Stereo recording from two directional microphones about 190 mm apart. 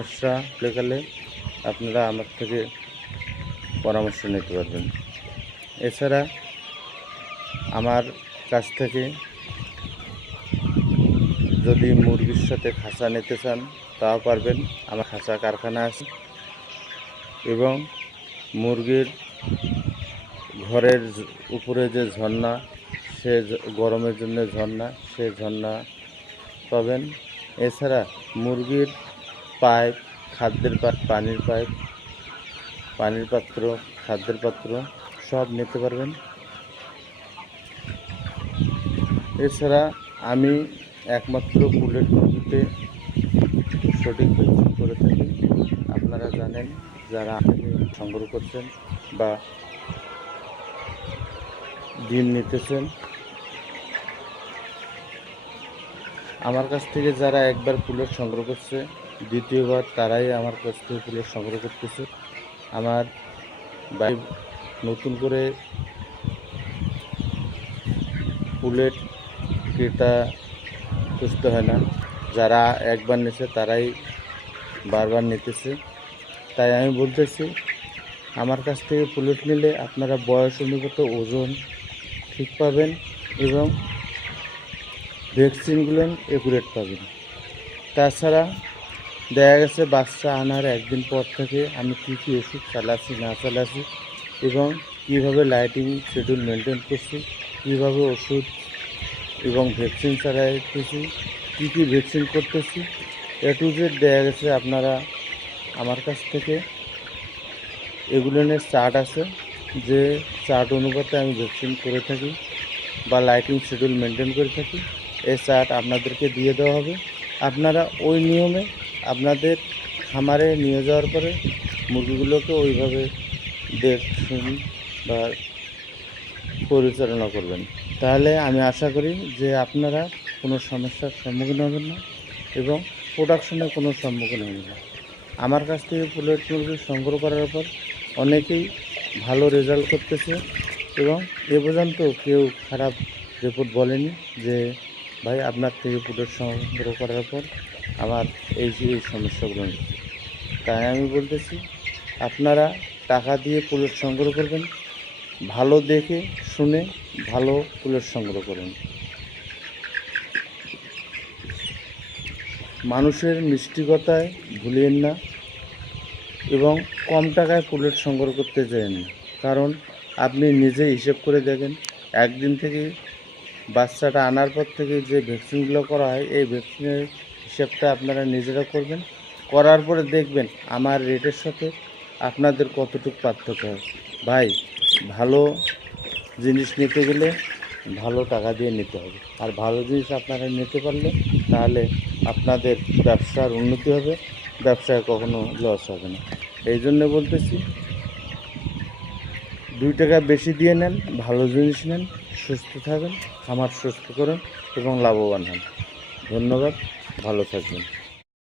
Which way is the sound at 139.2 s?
15° left (ahead or behind).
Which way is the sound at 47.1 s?
10° left (ahead or behind).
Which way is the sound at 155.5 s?
15° left (ahead or behind).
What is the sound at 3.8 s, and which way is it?
Speech, 5° right (ahead or behind).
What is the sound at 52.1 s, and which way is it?
Speech, 20° left (ahead or behind).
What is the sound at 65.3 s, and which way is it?
Speech, 20° left (ahead or behind).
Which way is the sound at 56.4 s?
20° left (ahead or behind).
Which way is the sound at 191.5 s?
15° left (ahead or behind).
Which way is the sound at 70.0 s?
15° left (ahead or behind).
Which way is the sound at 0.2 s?
Centre (ahead or behind).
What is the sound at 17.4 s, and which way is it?
Speech, 5° right (ahead or behind).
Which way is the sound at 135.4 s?
15° left (ahead or behind).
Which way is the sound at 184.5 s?
Centre (ahead or behind).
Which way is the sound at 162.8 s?
15° left (ahead or behind).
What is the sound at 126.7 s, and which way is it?
Speech, 20° left (ahead or behind).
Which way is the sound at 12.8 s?
5° right (ahead or behind).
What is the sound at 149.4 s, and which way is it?
Speech, 20° left (ahead or behind).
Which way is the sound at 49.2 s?
15° left (ahead or behind).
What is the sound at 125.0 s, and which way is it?
Speech, 20° left (ahead or behind).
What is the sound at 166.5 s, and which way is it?
Speech, 15° left (ahead or behind).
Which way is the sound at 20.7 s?
10° left (ahead or behind).